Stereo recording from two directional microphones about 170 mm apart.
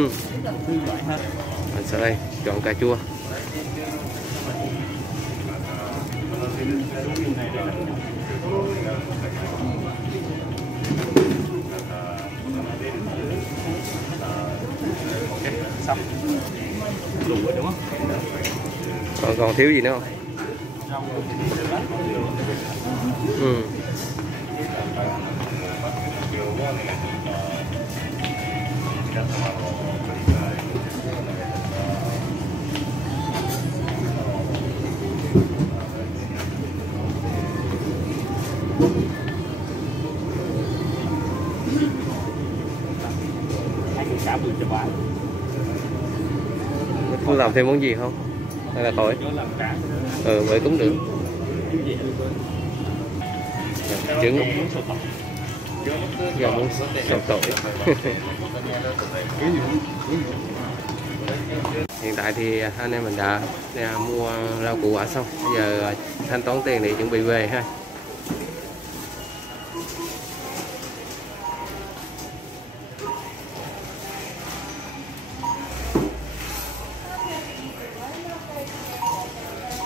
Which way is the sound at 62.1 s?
5° right (ahead or behind).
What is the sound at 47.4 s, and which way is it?
Speech, 10° right (ahead or behind).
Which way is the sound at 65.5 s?
5° right (ahead or behind).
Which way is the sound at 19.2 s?
15° right (ahead or behind).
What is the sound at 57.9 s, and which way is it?
Speech, 10° right (ahead or behind).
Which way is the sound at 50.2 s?
10° right (ahead or behind).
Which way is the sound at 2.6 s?
5° right (ahead or behind).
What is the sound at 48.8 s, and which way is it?
Speech, 20° right (ahead or behind).